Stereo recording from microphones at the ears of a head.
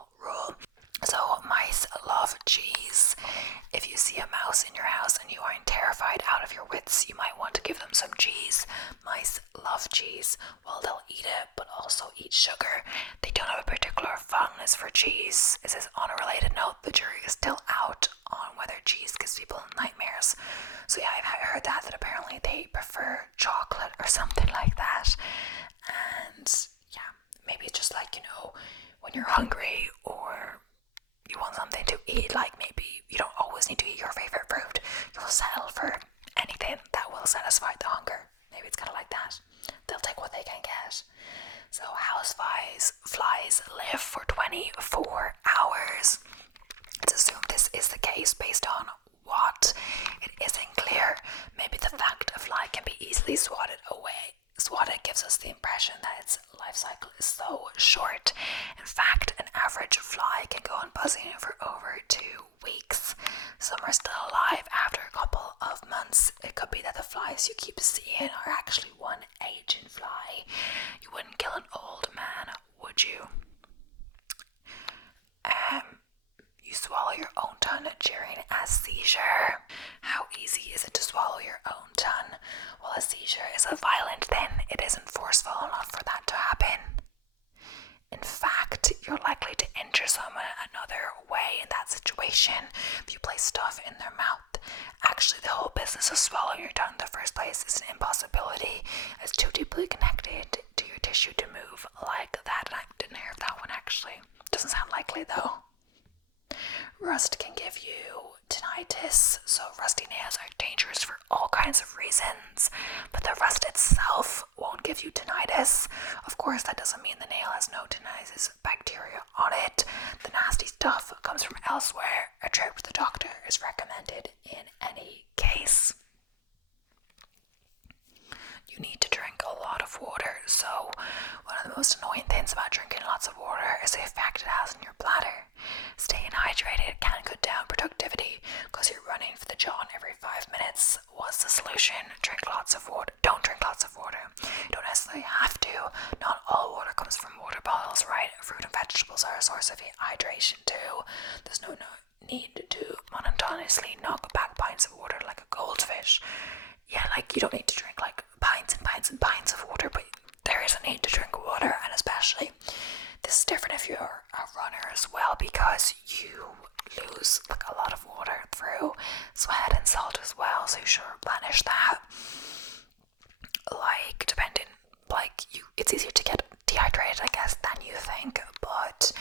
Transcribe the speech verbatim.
So mice love cheese. If you see a mouse in your house and you are terrified out of your wits, you might want to give them some cheese. Mice love cheese. Well, they'll eat it, but also eat sugar. They don't have a particular fondness for cheese. It says, on a related note, the jury is still out on whether cheese gives people nightmares. So yeah, I've heard that, that apparently they prefer chocolate or something like that. And yeah, maybe it's just like, you know, when you're hungry or you want something to eat, like maybe you don't always need to eat your favorite fruit. You'll settle for anything that will satisfy the hunger. Maybe it's kind of like that. They'll take what they can get. So houseflies flies live for twenty-four hours. Let's assume this is the case based on what? It isn't clear. Maybe the fact a fly can be easily swatted away. Swatted gives us the impression that its life cycle is so short. In fact, an average fly can go on buzzing for over two weeks. Some are still alive after a couple of months. It could be that the flies you keep seeing are actually one aging fly. You wouldn't kill an old man, would you? Um, you swallow your own tongue during a seizure. How easy is it to swallow your own tongue? Well, a seizure is a violent thing. It isn't forceful enough for that to happen. In fact, you're likely to injure someone another way in that situation if you place stuff in their mouth. Actually, the whole business of swallowing your tongue in the first place is an impossibility. It's too deeply connected to your tissue to move like that. And I didn't hear of that one actually. Doesn't sound likely though. Rust can give you tinnitus, so rusty nails are dangerous for all kinds of reasons, but the rust itself won't give you tinnitus. Of course, that doesn't mean the nail has no tinnitus bacteria on it. The nasty stuff comes from elsewhere. A trip to the doctor is recommended in any case. You need to drink a lot of water, so one of the most annoying things about drinking lots of water is the effect it has on your bladder. Staying hydrated can cut down productivity because you're running for the john every five minutes. What's the solution? Drink lots of water. Don't drink lots of water. You don't necessarily have to. Not all water comes from water bottles, right? Fruit and vegetables are a source of hydration too. There's no, no need to monotonously knock back pints of water like a goldfish. Yeah, like you don't need to drink like pints and pints and pints of water, but there is a need to drink water, and especially this is different if you're a runner as well, because you lose like a lot of water through sweat and salt as well, so you should replenish that. Like depending, like you, it's easier to get dehydrated, I guess, than you think, but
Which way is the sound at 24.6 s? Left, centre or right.
Left.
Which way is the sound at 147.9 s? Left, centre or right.
Left.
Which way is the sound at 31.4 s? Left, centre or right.
Right.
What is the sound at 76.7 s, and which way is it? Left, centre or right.
Speech, right.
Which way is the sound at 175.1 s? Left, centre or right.
Right.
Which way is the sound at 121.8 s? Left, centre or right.
Left.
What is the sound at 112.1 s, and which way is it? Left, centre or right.
Speech, right.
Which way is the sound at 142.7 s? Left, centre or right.
Right.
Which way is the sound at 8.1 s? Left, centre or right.
Left.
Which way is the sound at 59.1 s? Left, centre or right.
Right.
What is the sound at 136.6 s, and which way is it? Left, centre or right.
Whispering, left.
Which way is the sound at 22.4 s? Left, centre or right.
Right.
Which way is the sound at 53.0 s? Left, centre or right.
Left.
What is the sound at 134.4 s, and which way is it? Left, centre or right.
Whispering, right.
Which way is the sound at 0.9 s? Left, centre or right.
Right.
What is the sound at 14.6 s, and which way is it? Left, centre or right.
Speech, right.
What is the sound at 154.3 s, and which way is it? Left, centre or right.
Whispering, right.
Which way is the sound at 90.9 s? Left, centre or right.
Left.